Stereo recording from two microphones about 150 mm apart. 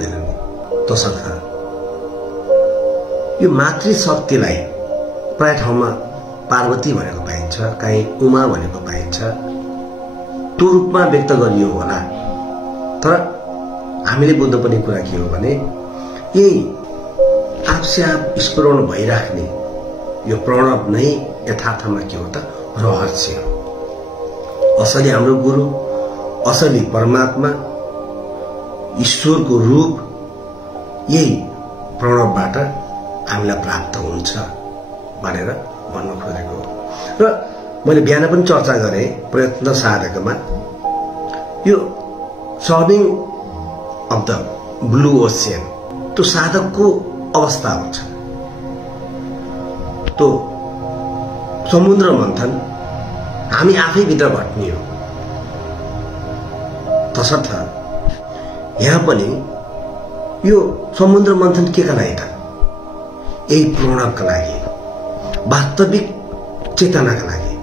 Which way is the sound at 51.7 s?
Centre (ahead or behind).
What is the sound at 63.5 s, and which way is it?
Speech, 5° right (ahead or behind).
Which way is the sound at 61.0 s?
5° right (ahead or behind).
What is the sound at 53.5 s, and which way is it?
Speech, centre (ahead or behind).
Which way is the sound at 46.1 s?
Centre (ahead or behind).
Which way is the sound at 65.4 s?
Centre (ahead or behind).